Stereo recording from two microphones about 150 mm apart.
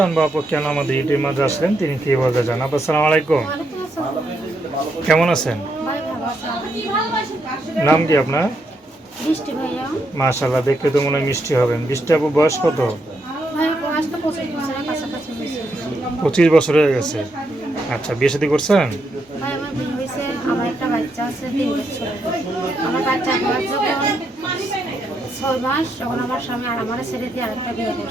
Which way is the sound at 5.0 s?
Centre (ahead or behind).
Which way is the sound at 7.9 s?
15° left (ahead or behind).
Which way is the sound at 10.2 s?
20° left (ahead or behind).